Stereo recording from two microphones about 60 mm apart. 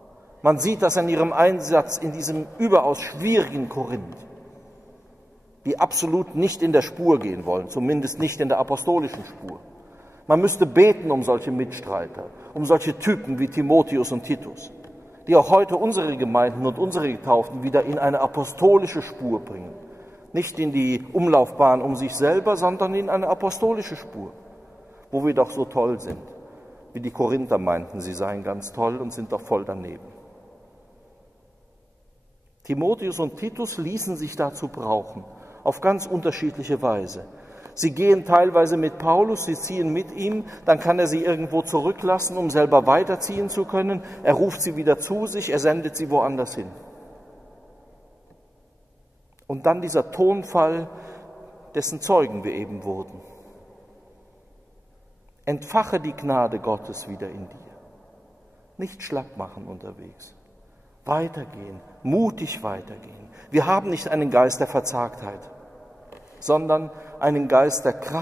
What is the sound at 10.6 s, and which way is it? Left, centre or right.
A man's voice, right.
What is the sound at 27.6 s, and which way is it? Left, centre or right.
Speech, right.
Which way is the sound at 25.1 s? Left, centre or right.
Right.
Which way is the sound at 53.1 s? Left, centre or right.
Right.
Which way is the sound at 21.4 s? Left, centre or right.
Right.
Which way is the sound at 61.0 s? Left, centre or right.
Right.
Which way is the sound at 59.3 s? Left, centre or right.
Right.